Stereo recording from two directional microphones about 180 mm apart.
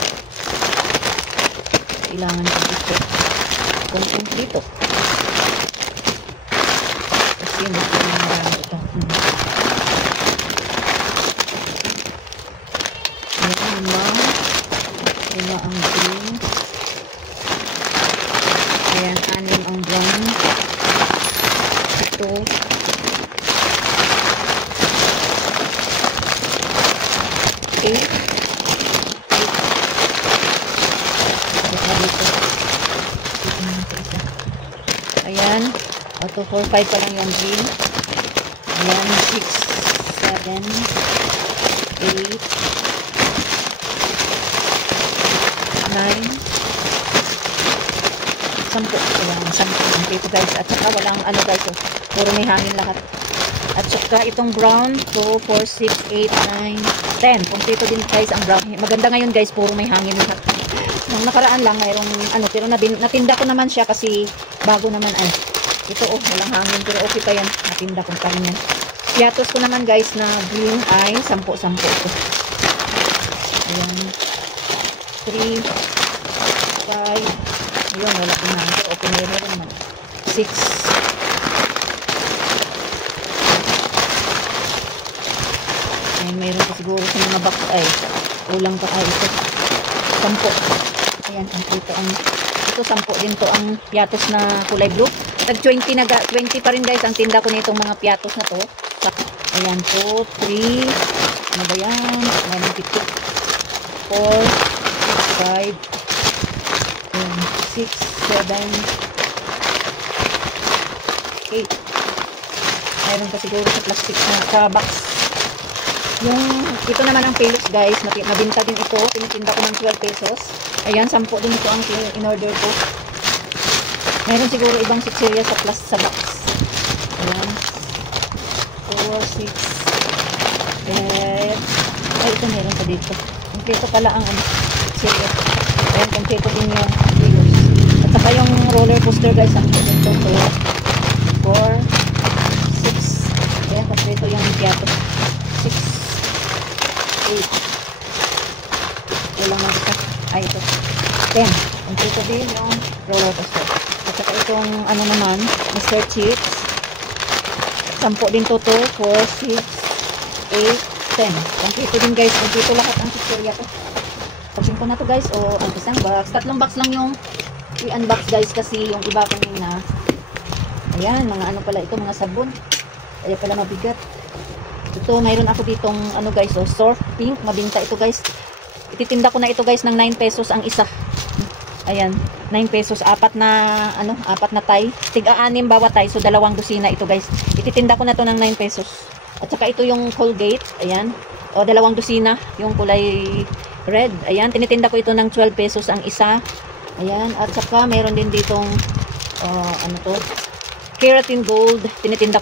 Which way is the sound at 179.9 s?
45° right (ahead or behind).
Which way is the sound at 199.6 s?
20° right (ahead or behind).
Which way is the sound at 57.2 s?
50° right (ahead or behind).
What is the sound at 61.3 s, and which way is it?
Speech, 50° right (ahead or behind).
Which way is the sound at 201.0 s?
50° right (ahead or behind).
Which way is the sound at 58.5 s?
55° right (ahead or behind).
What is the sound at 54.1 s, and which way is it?
Speech, 55° right (ahead or behind).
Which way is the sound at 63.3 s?
45° right (ahead or behind).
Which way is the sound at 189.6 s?
45° right (ahead or behind).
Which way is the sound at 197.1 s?
35° right (ahead or behind).